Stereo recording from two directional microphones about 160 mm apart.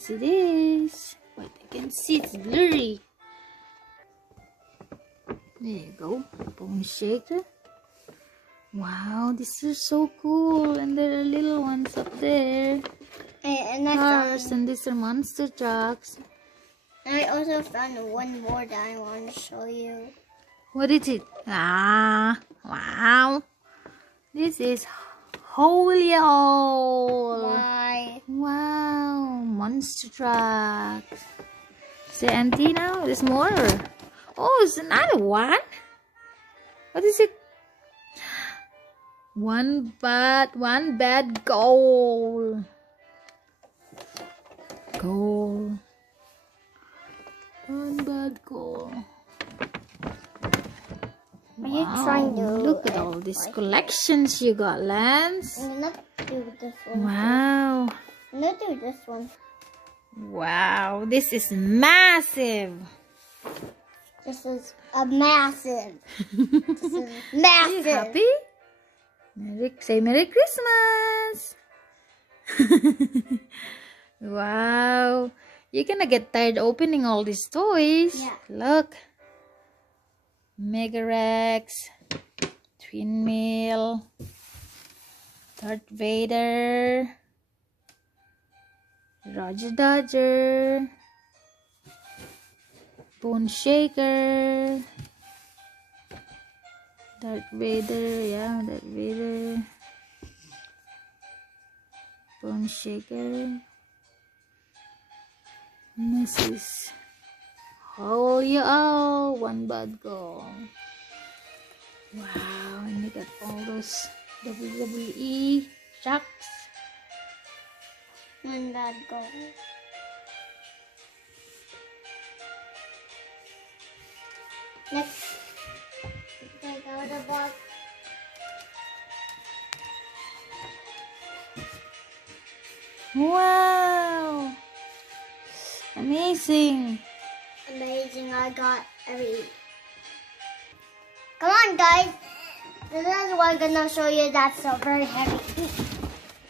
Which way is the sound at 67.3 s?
15° left (ahead or behind).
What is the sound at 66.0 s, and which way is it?
Speech, centre (ahead or behind).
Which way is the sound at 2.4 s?
40° right (ahead or behind).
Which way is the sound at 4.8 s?
25° left (ahead or behind).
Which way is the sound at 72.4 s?
10° left (ahead or behind).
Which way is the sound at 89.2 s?
15° right (ahead or behind).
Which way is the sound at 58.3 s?
40° left (ahead or behind).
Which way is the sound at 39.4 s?
10° right (ahead or behind).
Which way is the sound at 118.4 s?
90° left.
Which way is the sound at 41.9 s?
15° right (ahead or behind).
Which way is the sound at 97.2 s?
25° right (ahead or behind).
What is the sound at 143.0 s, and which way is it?
A child's voice, 5° left (ahead or behind).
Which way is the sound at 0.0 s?
40° right (ahead or behind).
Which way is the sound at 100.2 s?
50° left (ahead or behind).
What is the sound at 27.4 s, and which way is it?
Speech, 55° left (ahead or behind).